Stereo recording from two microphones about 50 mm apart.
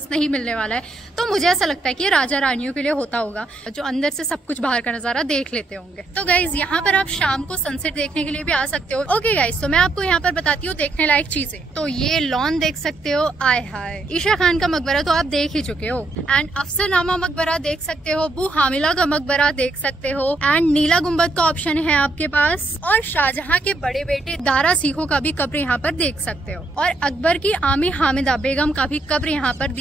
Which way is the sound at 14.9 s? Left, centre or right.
Centre.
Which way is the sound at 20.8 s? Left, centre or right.
Centre.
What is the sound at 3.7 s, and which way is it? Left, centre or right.
A woman's voice, centre.